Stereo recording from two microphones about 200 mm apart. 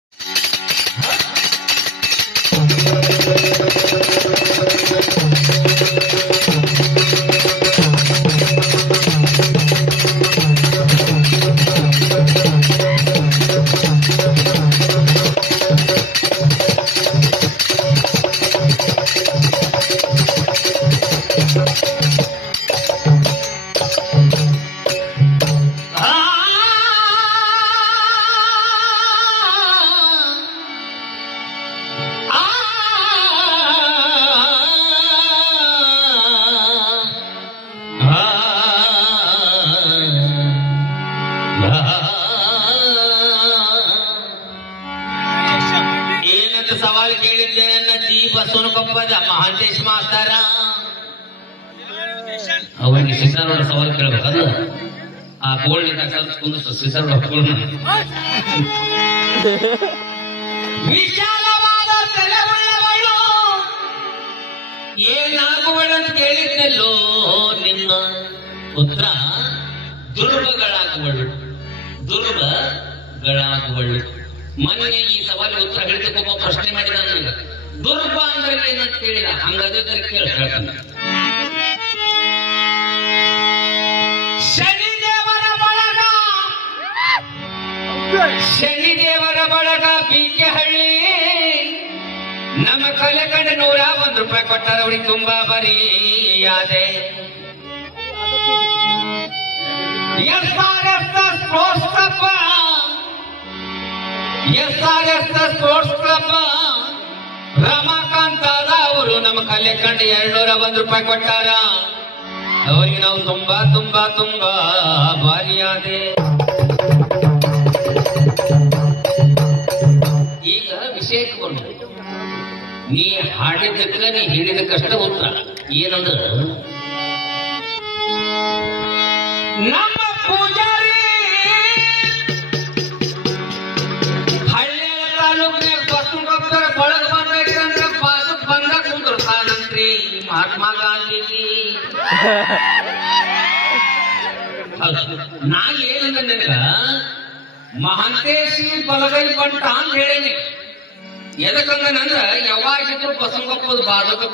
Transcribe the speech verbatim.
सवाल ಕೇಳಿದ್ದೆ ನಜ್ಜಿ ಬಸವನಕೊಪ್ಪ ಮಹಾಂತೇಶ ಮಾಸ್ತರ ಅವರಿಗೆ ಸಿಸರೋಡ ಸವಾಲ್ ಕೇಳಬೇಕದು ಆ ಗೋಲ್ಡ್ ಕಲ್ಸ್ಕೊಂಡು ಸಿಸರೋಡ ಹಾಕೊಂಡು ವಿಶಾಲವಾದ ತಲೆಯುಳ್ಳವಳು ಏನಾಗುವಳು ಅಂತ ಕೇಳಿದ್ದೆಲ್ಲೋ ನಿನ್ನ ಪುತ್ರ ದುರ್ಬಗಳಾಗುವಳು ದುರ್ಬಗಳಾಗುವಳು ಮೊನ್ನೆ ಈ ಸವಾಲಿಗೆ ಉತ್ತರ ಹೇಳಿದಕ್ಕೊಬ್ಬ ಪ್ರಶ್ನೆ ಮಾಡಿದ ನನಗೆ ದುರ್ಬ ಅಂದ್ರೆ ಏನಂತ ಕೇಳಿದ ಹಂಗಾದ್ರೆ ಕೇಳ ಹೇಳ್ತಾನೆ ಶನಿದೇವರ ಬಳಗ ಶನಿದೇವರ ಬಳಗ ಬೀಕೆಹಳ್ಳಿ ನಮ್ಮ ಕಲೆ ಕಂಡು ನೂರ ಒಂದ್ ರೂಪಾಯಿ ಕೊಟ್ಟಾರ ಅವಳಿಗೆ ತುಂಬಾ ಬರೀ ಯಾದೆ ಎಸ್ ಆರ್ ಎಸ್ ಎಸ್ ಪ್ರೋತ್ಸಾಹ S R S S sports club Ramakant ಆದ ಅವರು ನಮ್ಮ ಕಲೆ ಕಂಡು ಎರಡ್ನೂರ ಒಂದ್ ರೂಪಾಯಿ ಕೊಟ್ಟಾರ ಅವರಿಗೆ ನಾವು ತುಂಬಾ ತುಂಬಾ ತುಂಬಾ ಭಾರಿಯಾದೆ ಈಗ ವಿಷಯಕ್ಕೆ ಬಂದು ನೀ ಹಾಡಿದ್ದಕ್ಕ ನೀ ಹೇಳಿದಕ್ಕಷ್ಟ ಉತ್ತರ ಏನಂದ್ರ ನಮ್ಮ ಪೂಜಾರಿ ಬಳಗ ಬಂದ್ರೆ ಬಾಜುಕ್ ಬಂದ ಕುಂದಿರ್ತಾನಂತ್ರಿ ಮಹಾತ್ಮ ಗಾಂಧೀಜಿ ನಾ ಏನಂದ ನಿನಗ ಮಹಾಂತೇಶಿ ಬಲಗೈ ಬಂಟ ಅಂತ ಹೇಳೇನಿ ಎದಕ್ಕಂದ ನಂದ್ರ ಯಾವಾಗಿದ್ರು ಬಸವನಕೊಪ್ಪದ ಬಾಜುಕ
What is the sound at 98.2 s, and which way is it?
Music, 5° left (ahead or behind).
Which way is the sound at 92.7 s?
35° left (ahead or behind).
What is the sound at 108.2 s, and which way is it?
Music, 5° left (ahead or behind).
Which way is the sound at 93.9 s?
35° left (ahead or behind).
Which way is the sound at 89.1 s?
10° left (ahead or behind).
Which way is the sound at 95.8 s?
10° left (ahead or behind).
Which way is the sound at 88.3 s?
5° left (ahead or behind).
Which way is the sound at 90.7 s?
10° left (ahead or behind).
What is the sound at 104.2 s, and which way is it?
Music, centre (ahead or behind).